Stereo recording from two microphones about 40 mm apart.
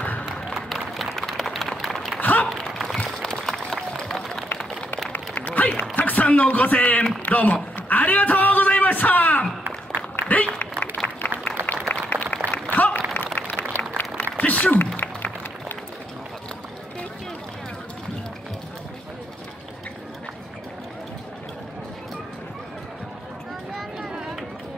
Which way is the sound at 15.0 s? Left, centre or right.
Left.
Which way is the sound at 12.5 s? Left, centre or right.
Left.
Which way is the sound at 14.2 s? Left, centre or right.
Left.